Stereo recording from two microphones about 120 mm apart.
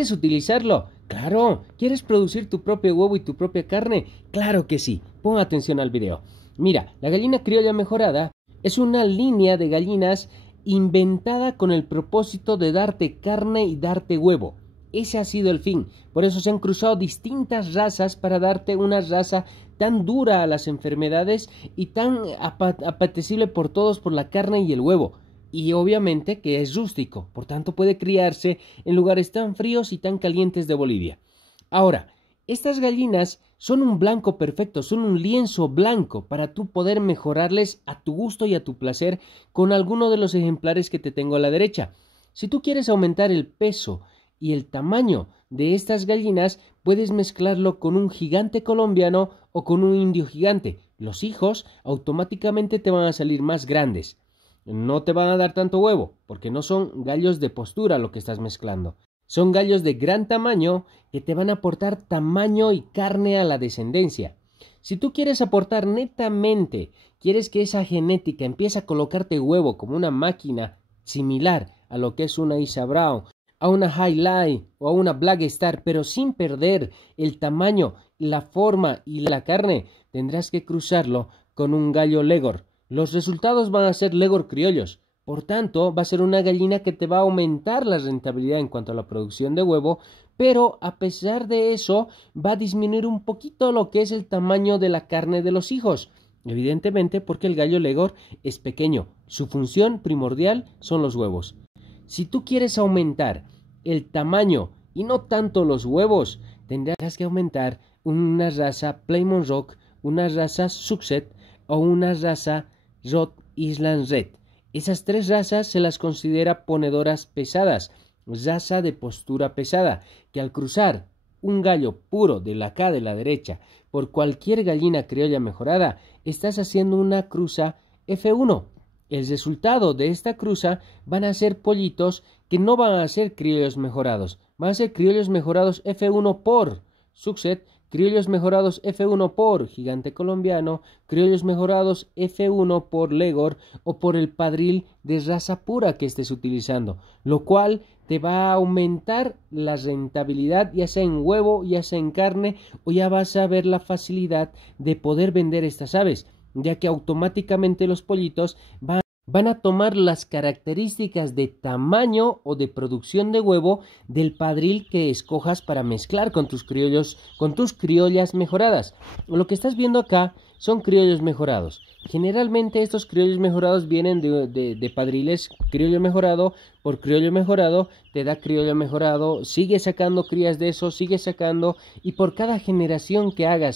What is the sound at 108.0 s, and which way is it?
Mantra, 35° left (ahead or behind).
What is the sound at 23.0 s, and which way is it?
A woman's voice, 45° left (ahead or behind).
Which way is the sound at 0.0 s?
40° left (ahead or behind).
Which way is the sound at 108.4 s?
50° left (ahead or behind).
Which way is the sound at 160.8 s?
40° left (ahead or behind).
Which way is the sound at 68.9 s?
45° left (ahead or behind).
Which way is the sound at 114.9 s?
55° left (ahead or behind).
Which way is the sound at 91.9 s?
40° left (ahead or behind).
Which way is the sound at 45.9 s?
50° left (ahead or behind).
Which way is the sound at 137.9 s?
45° left (ahead or behind).